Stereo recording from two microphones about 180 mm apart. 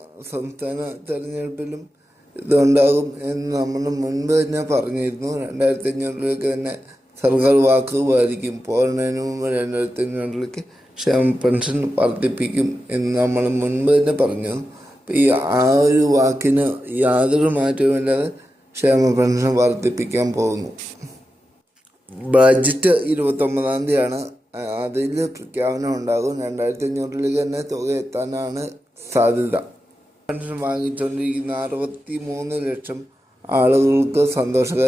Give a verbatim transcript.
സംസ്ഥാന തെരഞ്ഞെടുപ്പിലും ഇതുണ്ടാകും എന്ന് നമ്മൾ മുൻപ് തന്നെ പറഞ്ഞിരുന്നു. രണ്ടായിരത്തി അഞ്ഞൂറിലേക്ക് തന്നെ സർക്കാർ വാക്ക് പാലിക്കും, പോകുന്നതിന് മുമ്പ് രണ്ടായിരത്തി അഞ്ഞൂറിലേക്ക് ക്ഷേമ പെൻഷൻ വർദ്ധിപ്പിക്കും എന്ന് നമ്മൾ മുൻപ് തന്നെ പറഞ്ഞു. ഈ ആ ഒരു വാക്കിന് യാതൊരു മാറ്റവുമില്ലാതെ ക്ഷേമ പെൻഷൻ വർദ്ധിപ്പിക്കാൻ പോകുന്നു. ബഡ്ജറ്റ് ഇരുപത്തൊമ്പതാം തീയതിയാണ്, അതിൽ പ്രഖ്യാപനം ഉണ്ടാകും. രണ്ടായിരത്തി അഞ്ഞൂറിലേക്ക് തന്നെ തുക എത്താനാണ് സാധ്യത. പെൻഷൻ വാങ്ങിച്ചുകൊണ്ടിരിക്കുന്ന അറുപത്തി മൂന്ന് ലക്ഷം ആളുകൾക്ക് സന്തോഷകര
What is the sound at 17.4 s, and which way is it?
Speech, 10° right (ahead or behind).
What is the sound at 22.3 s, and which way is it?
Speech, 5° right (ahead or behind).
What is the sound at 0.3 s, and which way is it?
Speech, 10° right (ahead or behind).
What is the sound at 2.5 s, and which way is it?
Speech, 15° right (ahead or behind).